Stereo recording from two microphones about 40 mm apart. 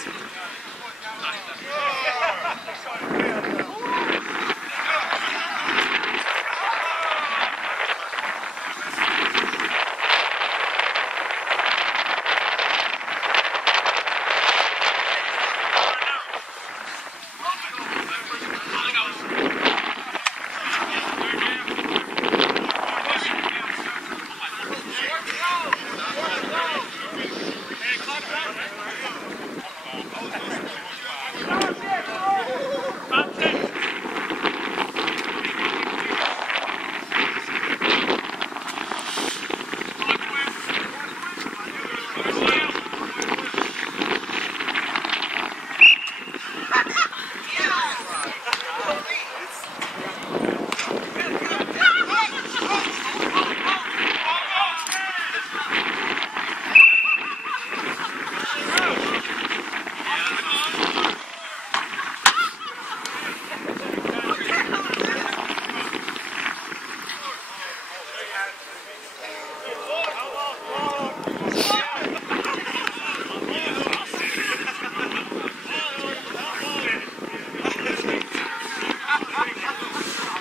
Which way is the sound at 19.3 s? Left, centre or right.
Right.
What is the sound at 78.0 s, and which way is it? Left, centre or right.
Run, centre.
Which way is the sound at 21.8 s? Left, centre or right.
Right.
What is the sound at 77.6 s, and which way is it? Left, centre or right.
Vehicle, centre.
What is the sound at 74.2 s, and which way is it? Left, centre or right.
Vehicle, right.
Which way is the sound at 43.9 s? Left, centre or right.
Right.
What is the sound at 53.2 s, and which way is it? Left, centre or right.
Vehicle, right.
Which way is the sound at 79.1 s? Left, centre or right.
Centre.